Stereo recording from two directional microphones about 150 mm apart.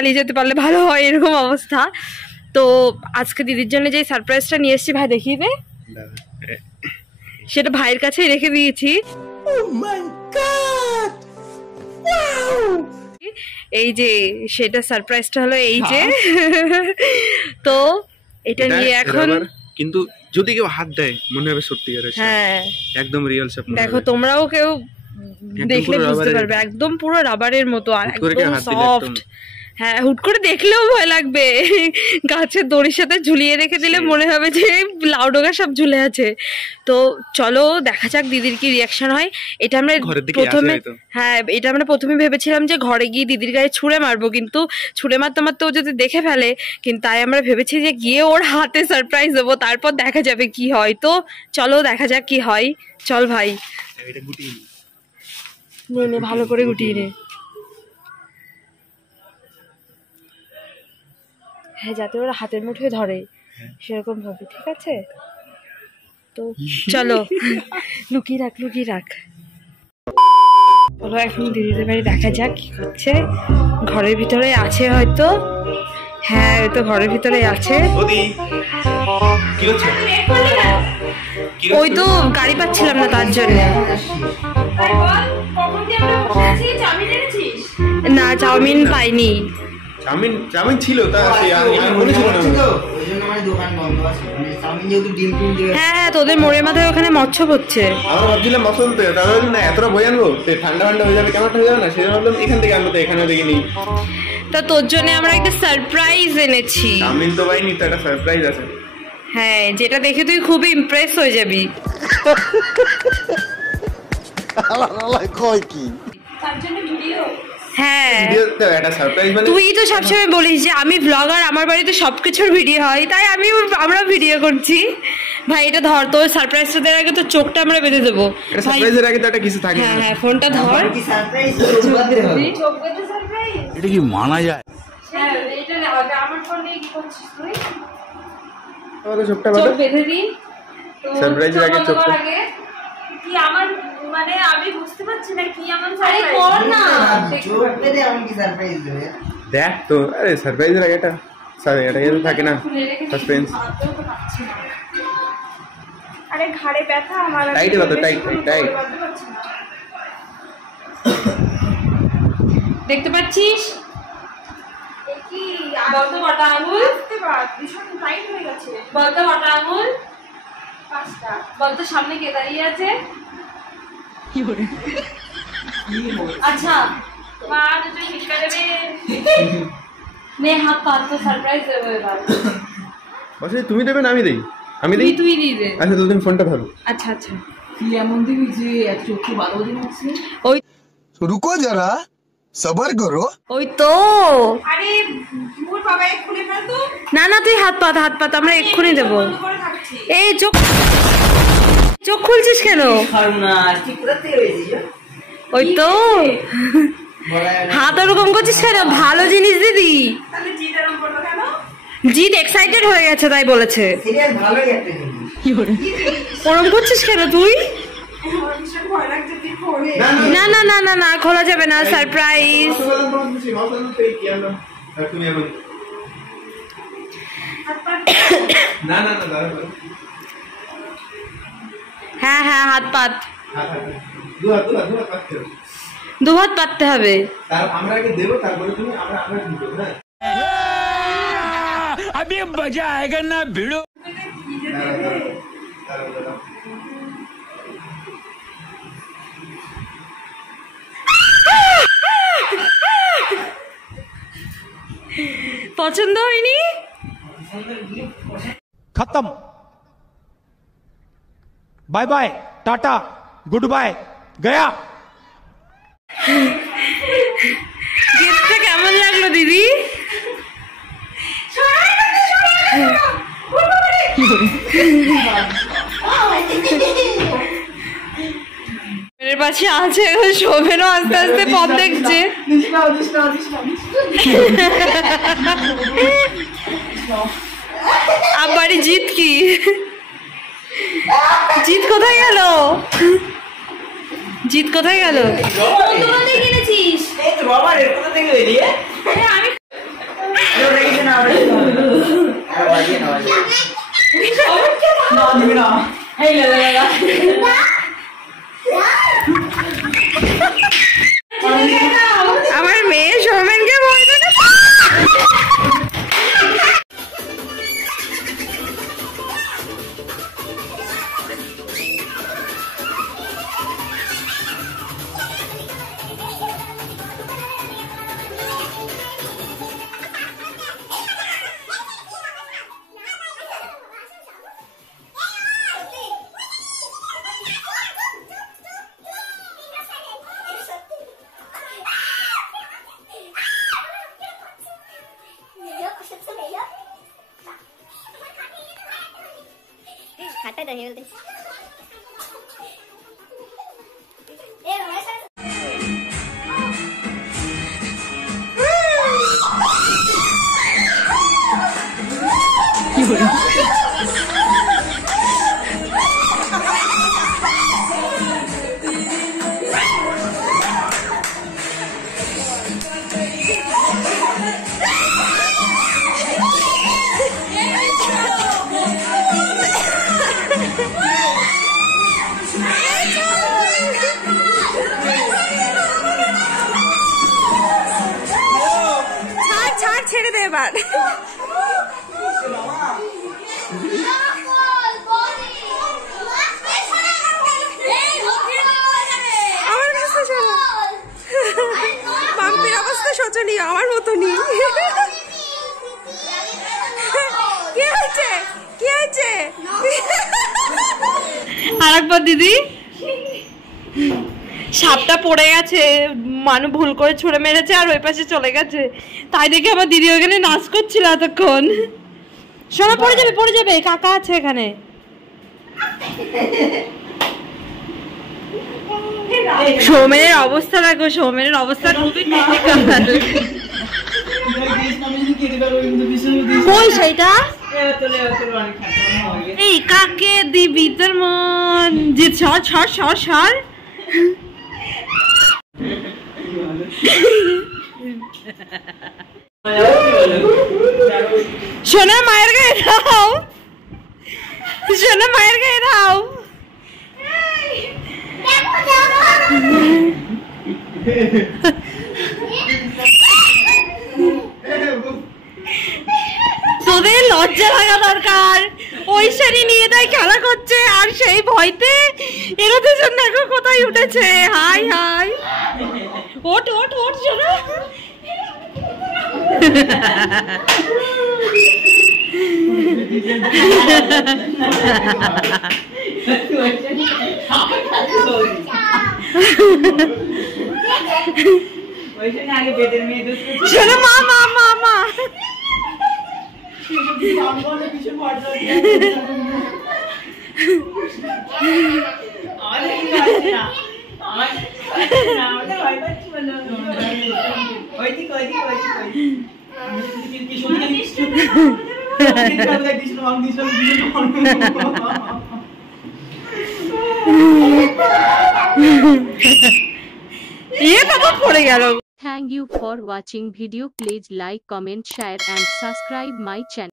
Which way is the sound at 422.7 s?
20° left (ahead or behind).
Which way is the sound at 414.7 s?
Centre (ahead or behind).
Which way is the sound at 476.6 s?
55° left (ahead or behind).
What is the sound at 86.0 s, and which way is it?
Music, centre (ahead or behind).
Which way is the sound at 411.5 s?
5° left (ahead or behind).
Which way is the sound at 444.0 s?
20° left (ahead or behind).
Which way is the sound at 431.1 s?
5° left (ahead or behind).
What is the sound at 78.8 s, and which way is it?
Music, centre (ahead or behind).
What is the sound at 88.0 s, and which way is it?
Speech, 15° right (ahead or behind).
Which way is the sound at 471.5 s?
10° left (ahead or behind).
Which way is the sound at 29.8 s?
5° left (ahead or behind).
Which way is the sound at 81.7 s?
20° right (ahead or behind).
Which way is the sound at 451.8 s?
Centre (ahead or behind).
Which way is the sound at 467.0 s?
15° right (ahead or behind).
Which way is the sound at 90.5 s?
30° left (ahead or behind).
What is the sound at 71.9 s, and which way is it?
Speech, 5° right (ahead or behind).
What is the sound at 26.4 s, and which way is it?
Speech, 15° left (ahead or behind).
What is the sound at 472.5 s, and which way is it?
Speech, 5° right (ahead or behind).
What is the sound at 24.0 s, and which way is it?
Speech, 15° left (ahead or behind).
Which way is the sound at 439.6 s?
5° left (ahead or behind).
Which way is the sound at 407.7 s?
10° right (ahead or behind).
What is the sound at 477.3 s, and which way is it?
Speech, 35° left (ahead or behind).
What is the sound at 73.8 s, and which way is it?
Speech, 10° right (ahead or behind).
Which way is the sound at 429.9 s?
5° left (ahead or behind).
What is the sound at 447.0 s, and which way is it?
Whimper, 10° left (ahead or behind).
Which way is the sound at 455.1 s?
5° left (ahead or behind).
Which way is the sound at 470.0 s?
5° left (ahead or behind).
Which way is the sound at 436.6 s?
25° left (ahead or behind).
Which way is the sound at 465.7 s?
90° left.